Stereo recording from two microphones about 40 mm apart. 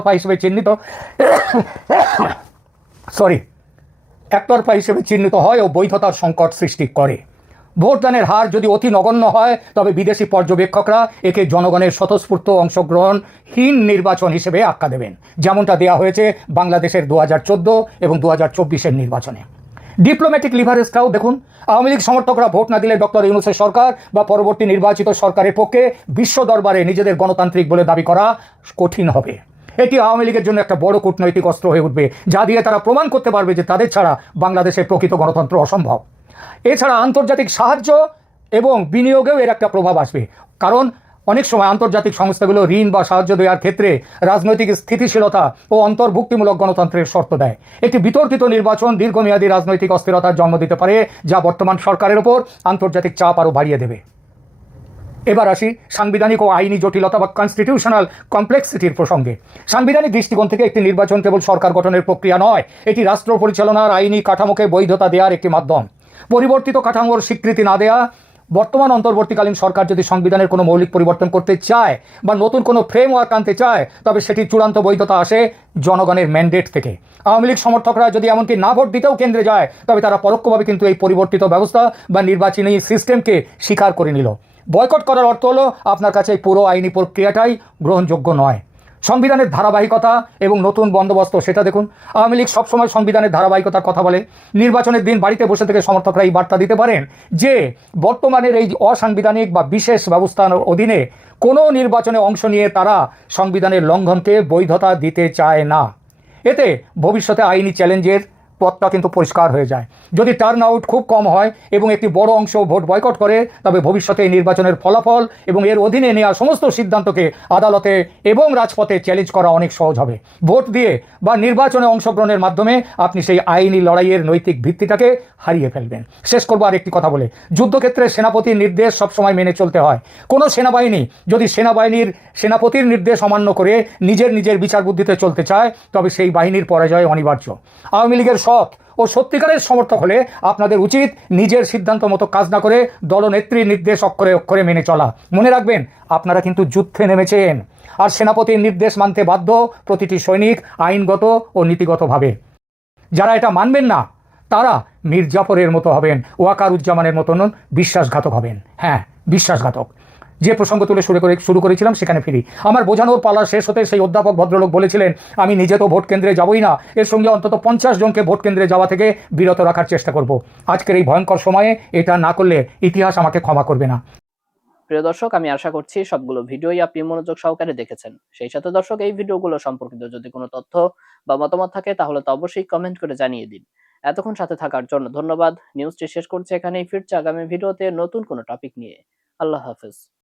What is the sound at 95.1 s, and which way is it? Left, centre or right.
Speech, right.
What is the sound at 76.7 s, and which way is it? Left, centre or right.
Speech, right.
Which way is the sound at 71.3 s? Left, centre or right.
Right.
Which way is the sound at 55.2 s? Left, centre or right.
Right.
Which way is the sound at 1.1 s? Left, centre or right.
Right.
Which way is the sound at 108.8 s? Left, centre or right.
Right.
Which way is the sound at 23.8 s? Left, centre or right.
Right.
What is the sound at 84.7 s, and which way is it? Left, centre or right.
Speech, right.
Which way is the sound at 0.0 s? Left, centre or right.
Right.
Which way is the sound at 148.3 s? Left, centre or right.
Right.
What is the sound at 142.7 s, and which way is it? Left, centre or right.
Speech, right.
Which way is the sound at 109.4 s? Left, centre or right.
Right.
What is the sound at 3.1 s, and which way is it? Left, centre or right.
Speech, right.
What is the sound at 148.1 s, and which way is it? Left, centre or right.
Speech, right.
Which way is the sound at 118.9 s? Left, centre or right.
Right.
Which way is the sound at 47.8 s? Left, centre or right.
Right.